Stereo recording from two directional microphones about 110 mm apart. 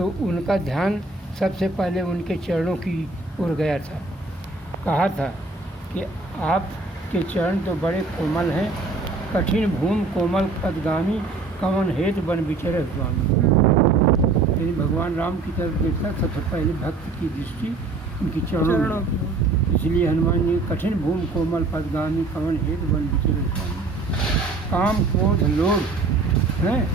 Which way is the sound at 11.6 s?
5° left (ahead or behind).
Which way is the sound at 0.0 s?
Centre (ahead or behind).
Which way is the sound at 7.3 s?
15° left (ahead or behind).